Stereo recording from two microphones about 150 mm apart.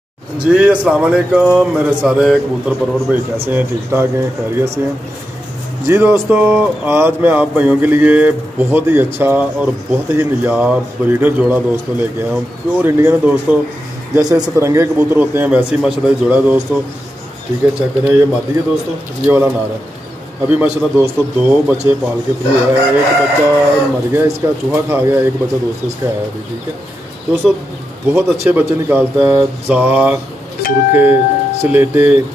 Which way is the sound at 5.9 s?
15° right (ahead or behind).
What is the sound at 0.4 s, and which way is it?
Mantra, 5° right (ahead or behind).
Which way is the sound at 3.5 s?
15° right (ahead or behind).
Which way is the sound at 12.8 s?
15° right (ahead or behind).